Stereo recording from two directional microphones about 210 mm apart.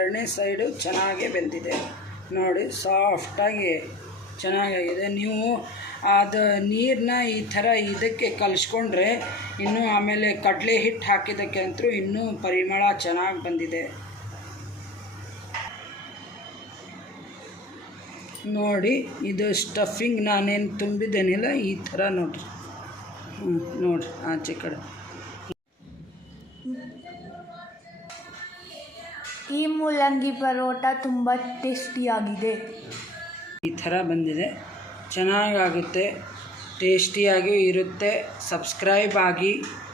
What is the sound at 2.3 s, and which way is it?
Speech, 50° left (ahead or behind).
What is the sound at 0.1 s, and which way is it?
Speech, 55° left (ahead or behind).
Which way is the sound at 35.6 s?
40° left (ahead or behind).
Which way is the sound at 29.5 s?
10° left (ahead or behind).